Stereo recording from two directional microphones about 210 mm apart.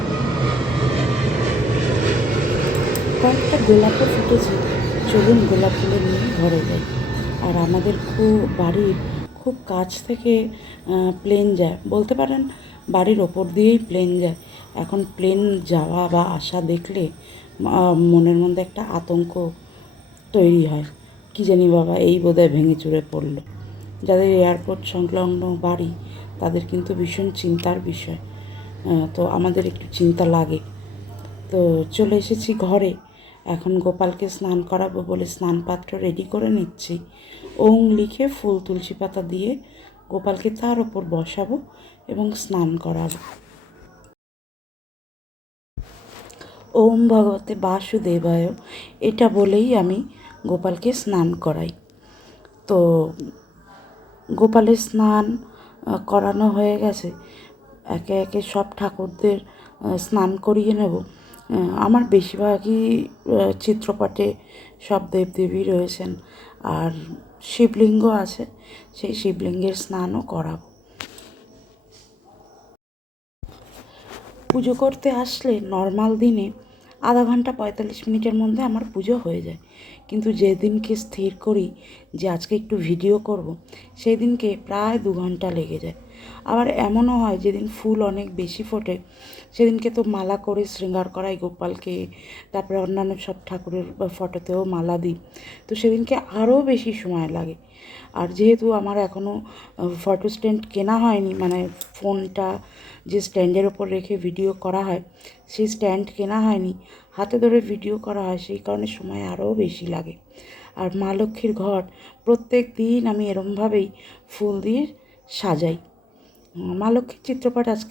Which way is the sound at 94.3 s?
5° left (ahead or behind).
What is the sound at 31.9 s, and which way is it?
Speech, 25° left (ahead or behind).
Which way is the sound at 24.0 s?
25° left (ahead or behind).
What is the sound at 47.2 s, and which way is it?
Speech, 5° left (ahead or behind).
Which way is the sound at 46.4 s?
5° left (ahead or behind).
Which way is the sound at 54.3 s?
5° left (ahead or behind).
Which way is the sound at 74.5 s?
Centre (ahead or behind).